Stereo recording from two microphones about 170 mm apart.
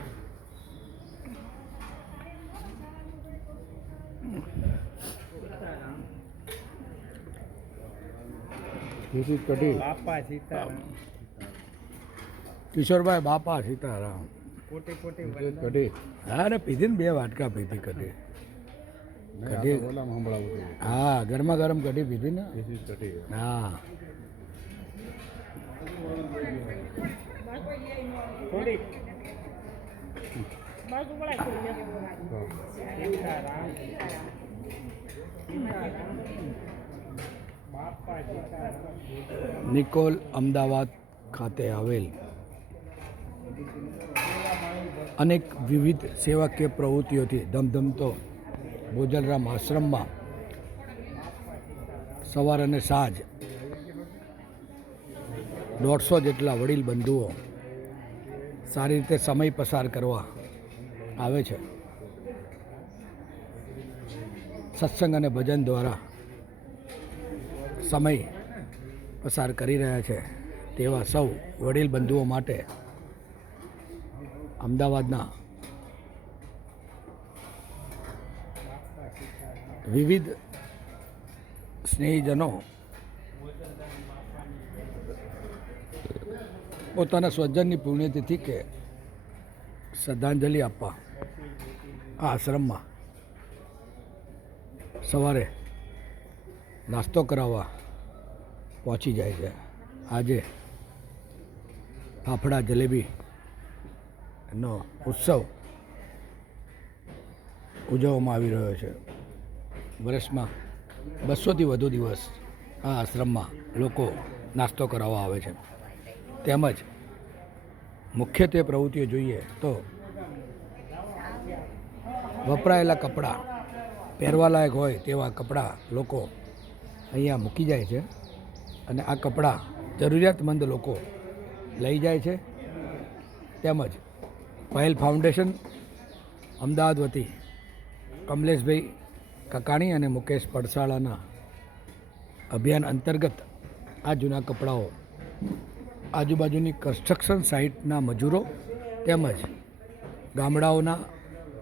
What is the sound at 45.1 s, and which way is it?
Speech, 10° left (ahead or behind).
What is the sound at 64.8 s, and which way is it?
Speech, 10° left (ahead or behind).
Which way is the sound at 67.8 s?
20° left (ahead or behind).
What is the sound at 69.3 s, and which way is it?
A man's voice, 15° left (ahead or behind).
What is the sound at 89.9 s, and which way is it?
Speech, 15° left (ahead or behind).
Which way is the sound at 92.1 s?
5° left (ahead or behind).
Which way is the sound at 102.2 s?
15° left (ahead or behind).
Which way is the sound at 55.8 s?
20° left (ahead or behind).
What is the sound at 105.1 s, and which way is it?
Speech, centre (ahead or behind).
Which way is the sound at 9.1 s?
45° left (ahead or behind).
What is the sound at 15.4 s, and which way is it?
Speech, 30° left (ahead or behind).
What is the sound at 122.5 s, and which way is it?
Speech, 15° left (ahead or behind).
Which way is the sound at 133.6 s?
15° left (ahead or behind).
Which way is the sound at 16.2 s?
15° left (ahead or behind).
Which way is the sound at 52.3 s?
15° left (ahead or behind).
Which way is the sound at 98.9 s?
5° left (ahead or behind).